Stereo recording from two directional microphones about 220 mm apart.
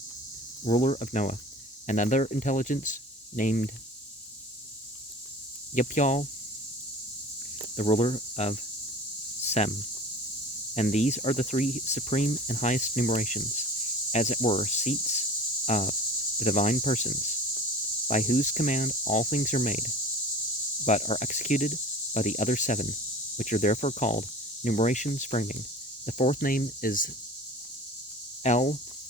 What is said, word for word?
ruler of Noah. Another intelligence named Yipyal, the ruler of Sem. And these are the three supreme and highest numerations, as it were, seats of the divine persons, by whose command all things are made, but are executed by the other seven, which are therefore called numerations framing. The fourth name is El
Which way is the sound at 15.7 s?
30° left (ahead or behind).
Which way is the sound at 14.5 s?
30° left (ahead or behind).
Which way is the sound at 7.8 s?
25° left (ahead or behind).